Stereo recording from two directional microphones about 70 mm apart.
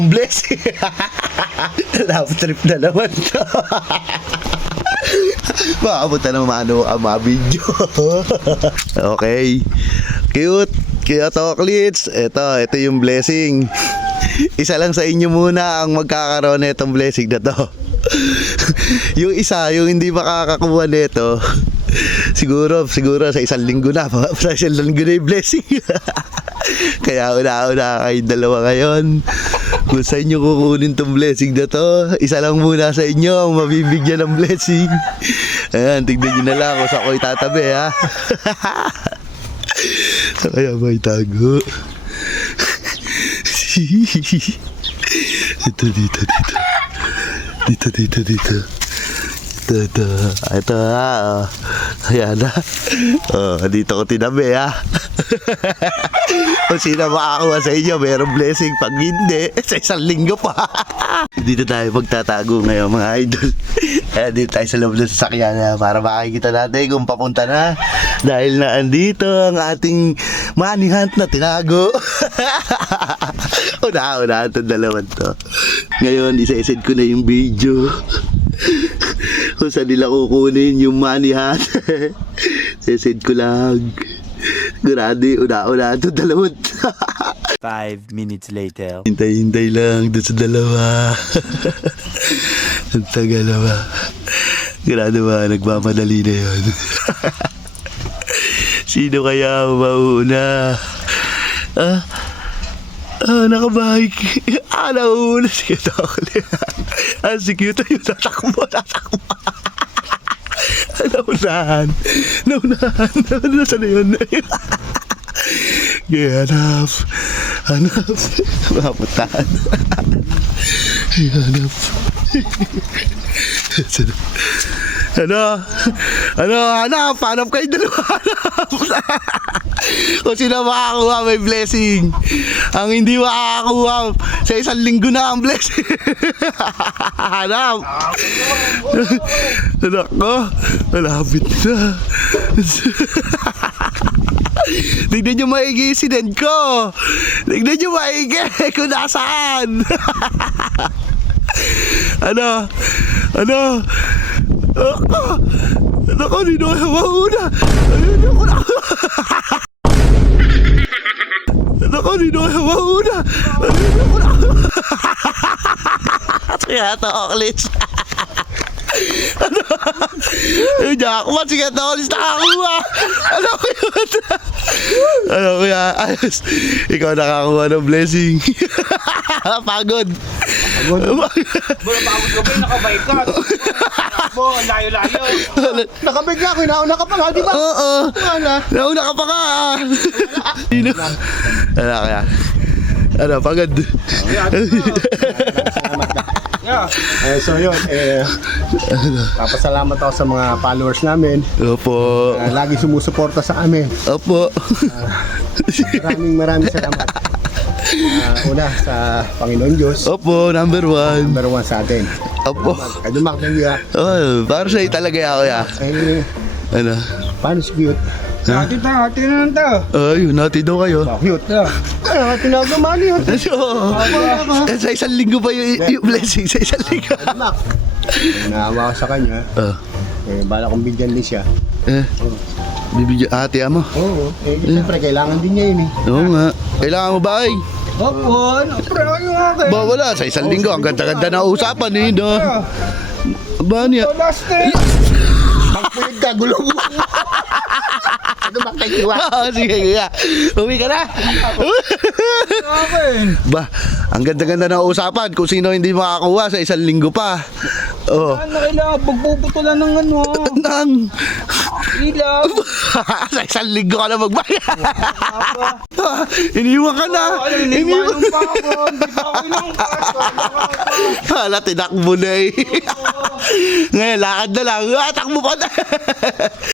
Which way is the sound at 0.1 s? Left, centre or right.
Right.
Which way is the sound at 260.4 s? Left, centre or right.
Centre.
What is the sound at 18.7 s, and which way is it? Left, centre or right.
Speech, centre.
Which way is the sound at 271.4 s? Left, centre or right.
Centre.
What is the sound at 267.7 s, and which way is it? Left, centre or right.
Speech, centre.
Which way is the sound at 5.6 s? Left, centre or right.
Right.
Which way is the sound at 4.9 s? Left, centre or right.
Centre.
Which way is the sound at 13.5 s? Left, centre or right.
Right.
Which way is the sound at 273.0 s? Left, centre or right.
Left.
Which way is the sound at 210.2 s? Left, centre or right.
Centre.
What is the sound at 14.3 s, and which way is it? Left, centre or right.
Speech, centre.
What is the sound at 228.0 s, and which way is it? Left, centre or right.
Speech, centre.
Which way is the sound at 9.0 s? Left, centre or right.
Centre.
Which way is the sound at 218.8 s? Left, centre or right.
Right.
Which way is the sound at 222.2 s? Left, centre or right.
Centre.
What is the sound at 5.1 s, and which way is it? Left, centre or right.
Speech, centre.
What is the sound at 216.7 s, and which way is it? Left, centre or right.
Speech, centre.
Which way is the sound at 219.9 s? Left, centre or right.
Centre.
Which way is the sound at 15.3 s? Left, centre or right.
Centre.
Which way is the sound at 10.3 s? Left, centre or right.
Centre.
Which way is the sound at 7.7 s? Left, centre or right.
Right.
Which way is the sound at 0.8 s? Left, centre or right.
Right.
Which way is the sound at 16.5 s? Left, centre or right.
Centre.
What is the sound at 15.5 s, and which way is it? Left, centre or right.
Speech, centre.